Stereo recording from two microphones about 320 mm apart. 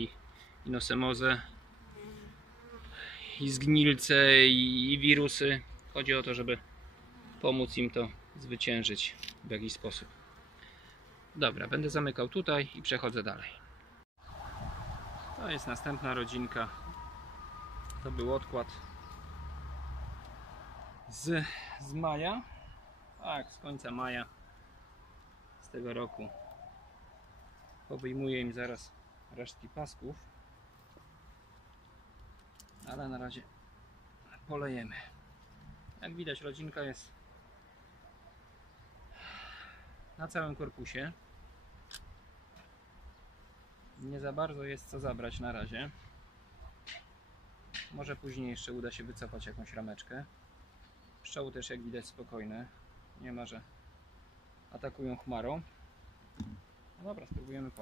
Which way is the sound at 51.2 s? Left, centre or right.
Centre.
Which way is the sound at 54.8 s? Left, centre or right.
Centre.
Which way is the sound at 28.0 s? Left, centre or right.
Centre.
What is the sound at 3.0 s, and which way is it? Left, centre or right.
Speech, centre.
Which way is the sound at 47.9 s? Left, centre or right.
Centre.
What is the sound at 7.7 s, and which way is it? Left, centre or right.
Speech, centre.